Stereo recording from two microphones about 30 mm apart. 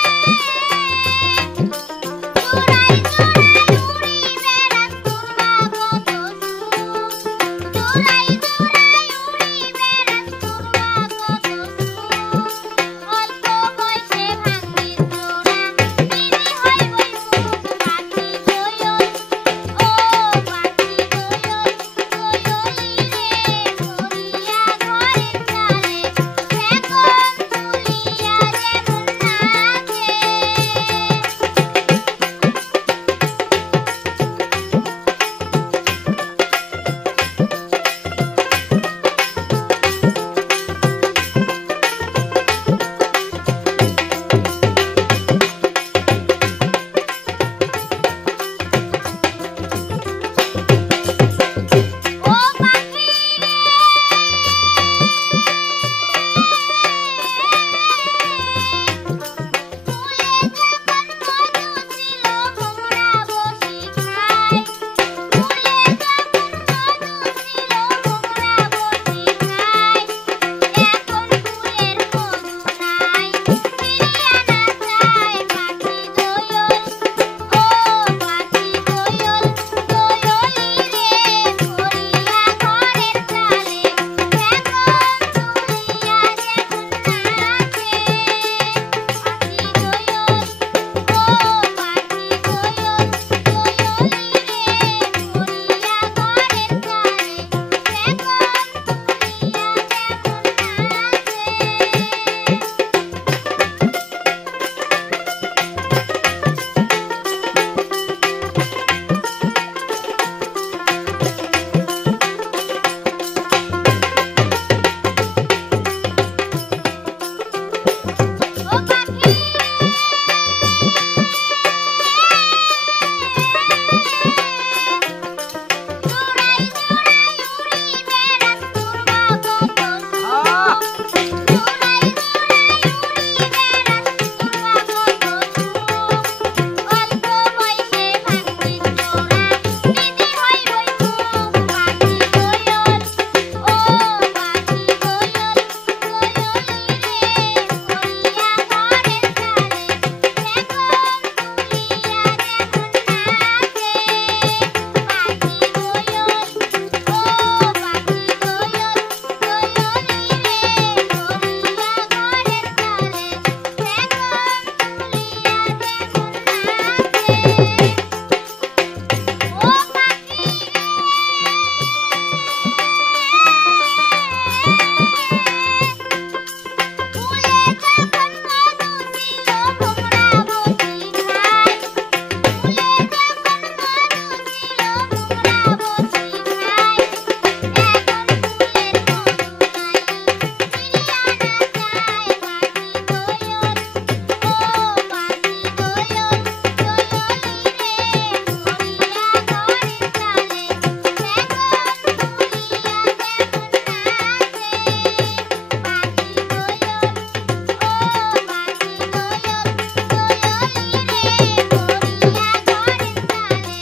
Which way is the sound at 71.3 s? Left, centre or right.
Left.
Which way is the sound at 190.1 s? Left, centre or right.
Left.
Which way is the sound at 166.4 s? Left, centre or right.
Left.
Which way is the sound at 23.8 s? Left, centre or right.
Left.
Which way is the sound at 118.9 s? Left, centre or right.
Left.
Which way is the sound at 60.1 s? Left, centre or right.
Left.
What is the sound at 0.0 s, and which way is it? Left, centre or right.
Music, left.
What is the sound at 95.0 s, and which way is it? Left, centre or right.
Music, left.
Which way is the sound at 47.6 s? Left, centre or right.
Left.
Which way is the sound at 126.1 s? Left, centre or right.
Left.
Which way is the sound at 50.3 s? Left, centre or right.
Left.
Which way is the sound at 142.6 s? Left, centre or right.
Left.